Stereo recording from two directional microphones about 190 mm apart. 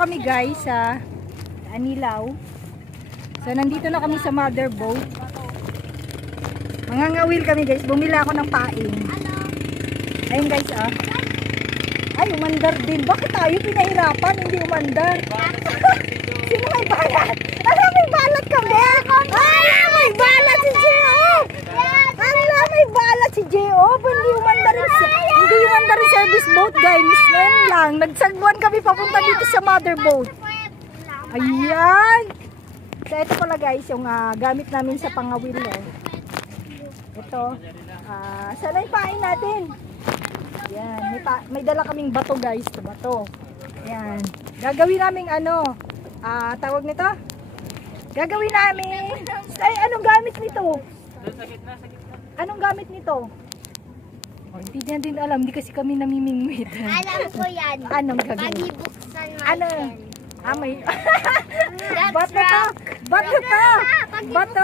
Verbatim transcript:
Kami guys sa Anilaw. So nandito na kami sa mother boat. Mangangawil kami guys. Bumila ako ng paing. Ayun guys ah. Ay umandar din. Bakit tayo pinahirapan hindi umandar? Sino may balat? Ala may balat kami. Ala may balat si J O. Ala may balat si J O. Hindi umandar rin Hindi umandar rin service boat guys. Ngayon lang. Nagsagbuan kami papunta dito sa mother boat. Ayan. So ito pala guys yung uh, gamit namin sa pangawil. Eh. Ito. Uh, sana ipain natin. Ayan. May, pa may dala kaming bato guys. Ito bato. Ayan. Gagawin namin ano. Uh, tawag nito. Gagawin namin. Ay anong gamit nito? Anong gamit nito? Oh, hindi niya din alam. Hindi kasi kami namimingwit. Alam ko yan. Anong gagawin? Pag-ibuksan mo. Ano? Ah, may... Bato pa! Bato pa! Bato!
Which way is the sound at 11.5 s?
35° right (ahead or behind).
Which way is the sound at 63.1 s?
10° left (ahead or behind).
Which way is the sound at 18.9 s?
20° right (ahead or behind).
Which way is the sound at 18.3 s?
5° right (ahead or behind).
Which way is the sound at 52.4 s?
5° right (ahead or behind).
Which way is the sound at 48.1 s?
Centre (ahead or behind).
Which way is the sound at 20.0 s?
Centre (ahead or behind).